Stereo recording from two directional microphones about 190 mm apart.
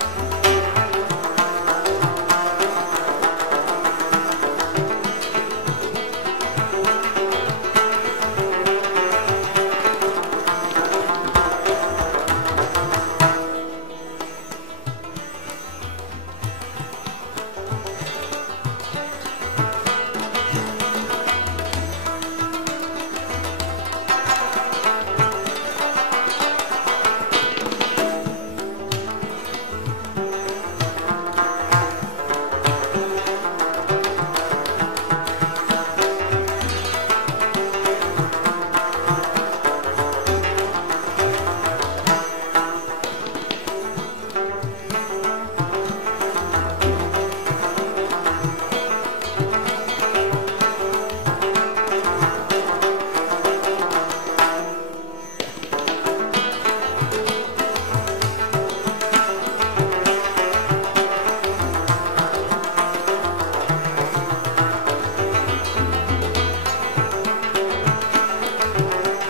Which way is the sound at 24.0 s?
35° right (ahead or behind).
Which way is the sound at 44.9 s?
35° right (ahead or behind).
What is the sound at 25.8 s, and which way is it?
Music, 35° right (ahead or behind).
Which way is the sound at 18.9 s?
35° right (ahead or behind).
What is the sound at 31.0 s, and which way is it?
Music, 35° right (ahead or behind).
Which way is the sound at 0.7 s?
35° right (ahead or behind).